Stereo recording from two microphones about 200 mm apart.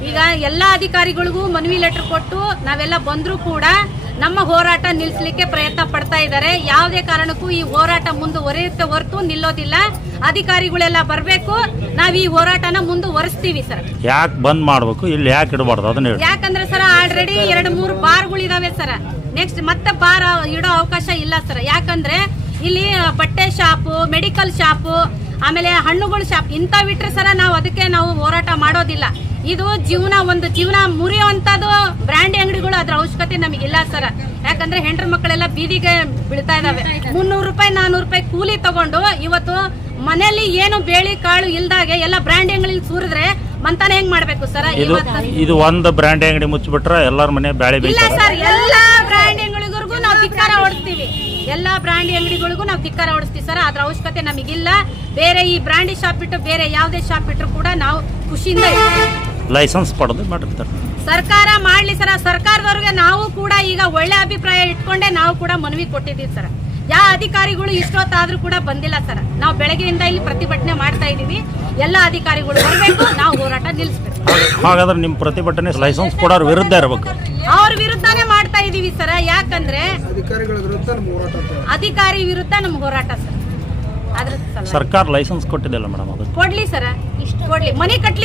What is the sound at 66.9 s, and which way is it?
Speech, centre (ahead or behind).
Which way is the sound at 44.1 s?
Centre (ahead or behind).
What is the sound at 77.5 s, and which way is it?
Vehicle, centre (ahead or behind).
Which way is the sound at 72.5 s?
55° left (ahead or behind).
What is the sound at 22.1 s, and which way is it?
Speech, centre (ahead or behind).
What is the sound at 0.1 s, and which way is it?
Speech, 5° right (ahead or behind).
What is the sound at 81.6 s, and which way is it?
Speech, centre (ahead or behind).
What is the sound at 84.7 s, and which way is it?
Speech, centre (ahead or behind).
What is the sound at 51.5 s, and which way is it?
Speech, centre (ahead or behind).